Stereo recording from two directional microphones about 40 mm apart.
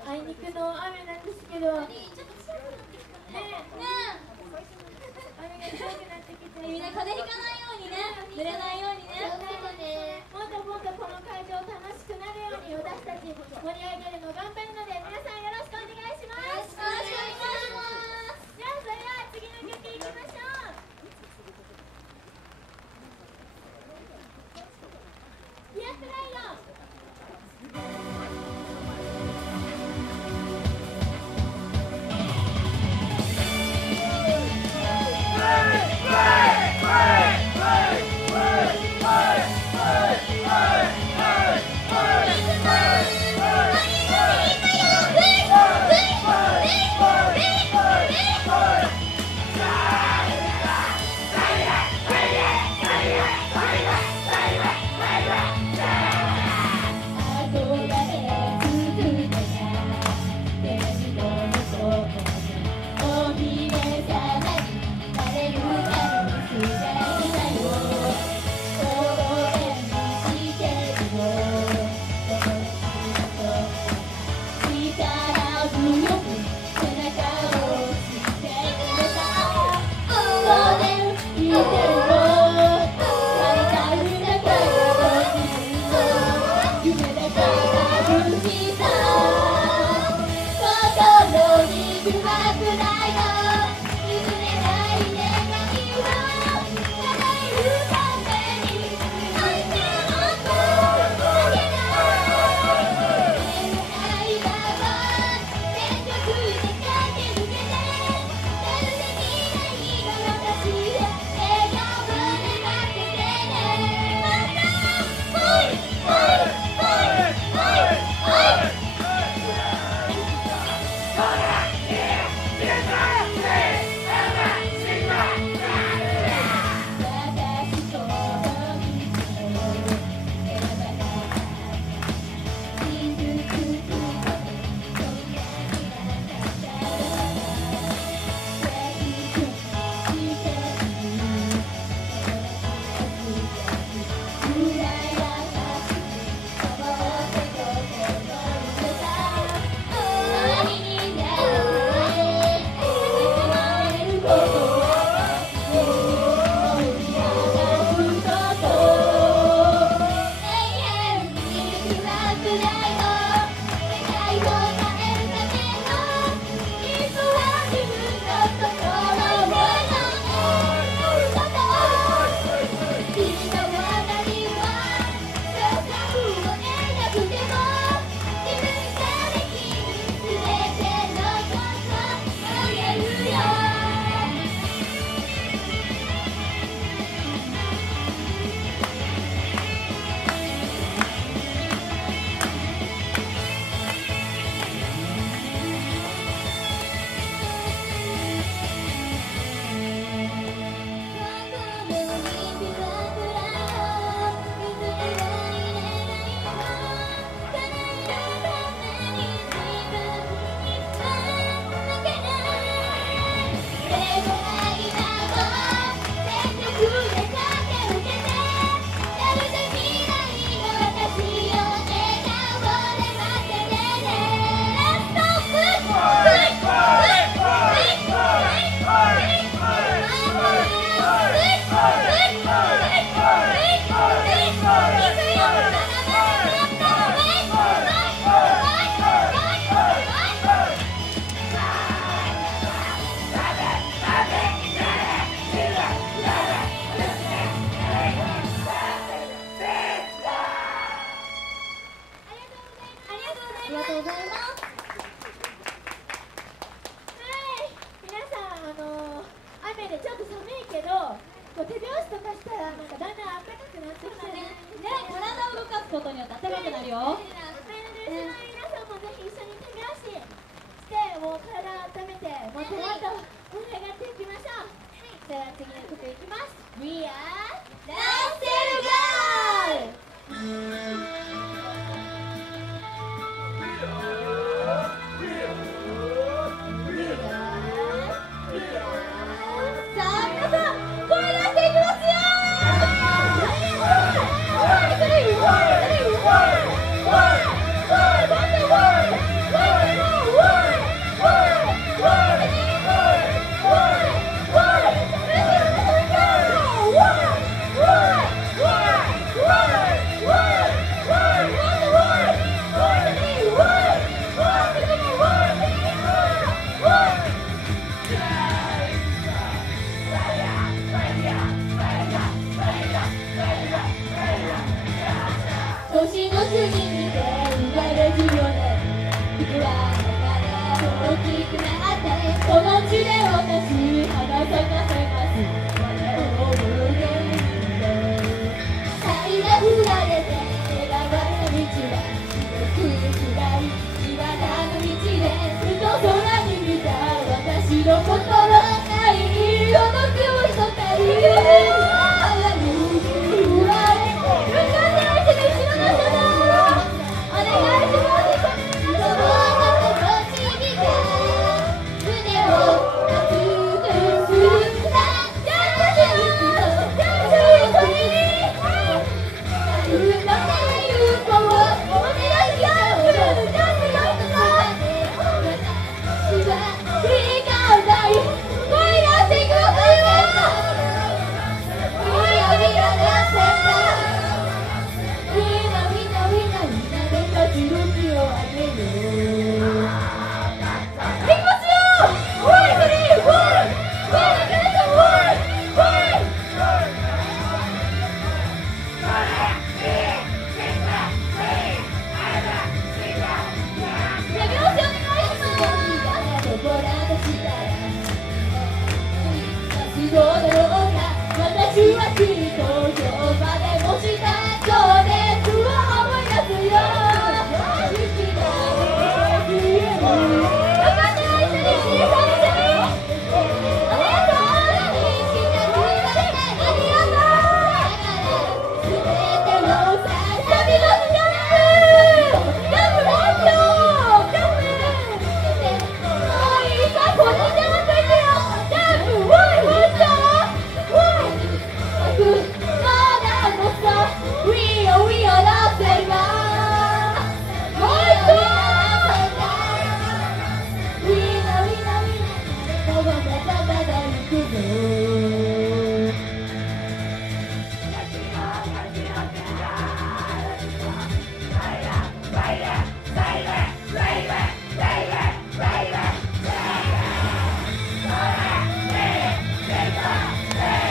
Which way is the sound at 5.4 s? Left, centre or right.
Centre.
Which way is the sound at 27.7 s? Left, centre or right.
Right.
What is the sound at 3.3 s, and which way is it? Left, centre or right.
Children playing, centre.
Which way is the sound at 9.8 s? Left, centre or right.
Centre.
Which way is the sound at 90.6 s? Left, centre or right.
Centre.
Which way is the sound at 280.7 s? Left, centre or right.
Centre.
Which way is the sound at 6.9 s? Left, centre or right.
Centre.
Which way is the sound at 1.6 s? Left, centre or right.
Centre.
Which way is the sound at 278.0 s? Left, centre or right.
Centre.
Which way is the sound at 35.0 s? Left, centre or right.
Centre.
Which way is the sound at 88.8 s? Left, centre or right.
Centre.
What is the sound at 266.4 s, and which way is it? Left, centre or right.
A woman's voice, centre.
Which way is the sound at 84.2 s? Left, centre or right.
Centre.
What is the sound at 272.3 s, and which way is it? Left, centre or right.
A child's voice, centre.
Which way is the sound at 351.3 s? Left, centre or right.
Centre.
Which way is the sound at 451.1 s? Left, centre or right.
Centre.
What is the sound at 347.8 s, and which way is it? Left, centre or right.
Music, centre.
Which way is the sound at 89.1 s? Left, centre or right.
Centre.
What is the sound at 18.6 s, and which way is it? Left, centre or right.
Children playing, centre.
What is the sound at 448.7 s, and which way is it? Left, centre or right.
Music, centre.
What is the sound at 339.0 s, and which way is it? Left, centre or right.
Music, centre.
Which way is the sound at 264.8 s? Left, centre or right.
Centre.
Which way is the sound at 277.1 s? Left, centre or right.
Centre.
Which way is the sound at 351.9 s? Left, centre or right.
Centre.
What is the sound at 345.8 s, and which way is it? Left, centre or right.
Music, right.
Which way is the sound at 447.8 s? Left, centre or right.
Centre.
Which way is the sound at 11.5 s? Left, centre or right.
Centre.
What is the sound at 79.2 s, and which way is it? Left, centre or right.
Music, centre.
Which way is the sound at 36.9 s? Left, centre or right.
Left.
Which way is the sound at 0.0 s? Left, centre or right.
Centre.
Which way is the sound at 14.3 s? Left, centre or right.
Centre.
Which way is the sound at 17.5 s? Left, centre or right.
Centre.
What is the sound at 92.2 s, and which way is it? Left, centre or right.
Music, centre.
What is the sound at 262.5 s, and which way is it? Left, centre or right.
Speech, centre.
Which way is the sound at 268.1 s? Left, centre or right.
Centre.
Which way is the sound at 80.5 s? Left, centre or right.
Centre.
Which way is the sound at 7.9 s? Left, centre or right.
Centre.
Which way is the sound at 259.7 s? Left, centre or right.
Centre.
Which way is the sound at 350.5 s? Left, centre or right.
Centre.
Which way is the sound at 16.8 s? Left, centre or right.
Centre.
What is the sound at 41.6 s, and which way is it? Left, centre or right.
Music, centre.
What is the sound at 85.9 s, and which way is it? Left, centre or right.
Music, centre.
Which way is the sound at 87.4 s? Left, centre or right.
Centre.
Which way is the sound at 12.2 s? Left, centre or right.
Centre.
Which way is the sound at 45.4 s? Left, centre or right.
Centre.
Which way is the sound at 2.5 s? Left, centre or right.
Centre.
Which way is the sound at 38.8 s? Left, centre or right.
Centre.